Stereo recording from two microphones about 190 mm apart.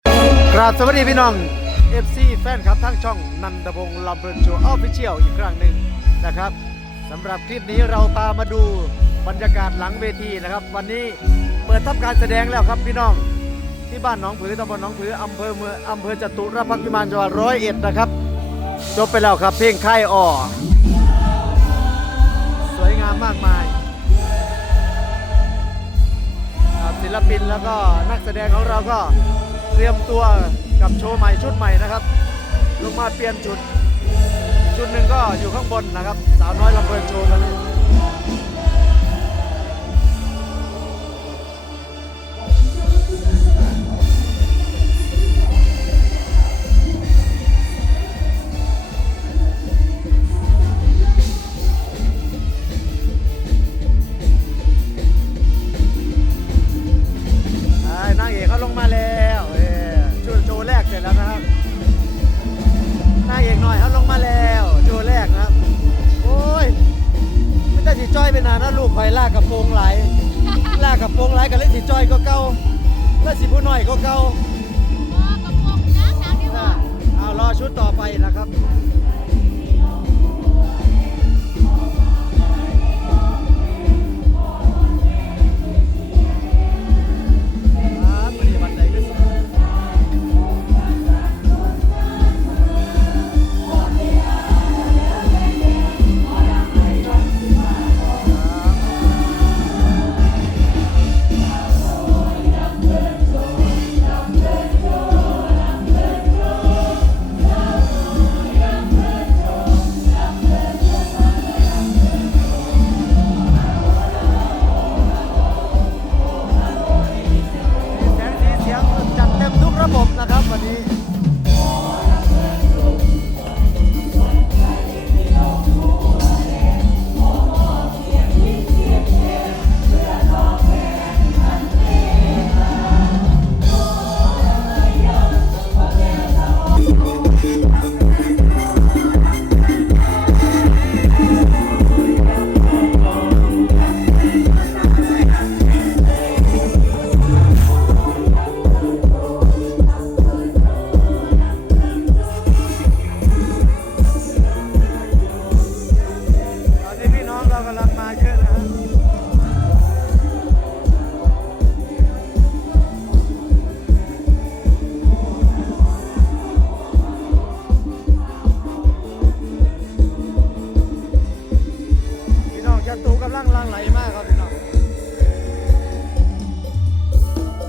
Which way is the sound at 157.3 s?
10° left (ahead or behind).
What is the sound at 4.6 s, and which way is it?
Speech, centre (ahead or behind).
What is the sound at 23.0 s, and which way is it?
Music, 25° left (ahead or behind).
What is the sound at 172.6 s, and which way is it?
Music, 15° left (ahead or behind).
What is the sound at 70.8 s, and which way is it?
Speech, 30° left (ahead or behind).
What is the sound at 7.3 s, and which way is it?
Speech, 5° left (ahead or behind).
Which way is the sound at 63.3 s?
20° left (ahead or behind).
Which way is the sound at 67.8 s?
20° left (ahead or behind).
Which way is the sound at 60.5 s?
15° left (ahead or behind).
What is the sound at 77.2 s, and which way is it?
Speech, 30° left (ahead or behind).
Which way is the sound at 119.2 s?
20° left (ahead or behind).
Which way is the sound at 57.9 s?
15° left (ahead or behind).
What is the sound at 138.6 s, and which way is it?
Music, 65° left (ahead or behind).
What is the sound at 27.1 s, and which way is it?
Speech, 5° left (ahead or behind).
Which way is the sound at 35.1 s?
5° left (ahead or behind).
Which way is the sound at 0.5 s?
Centre (ahead or behind).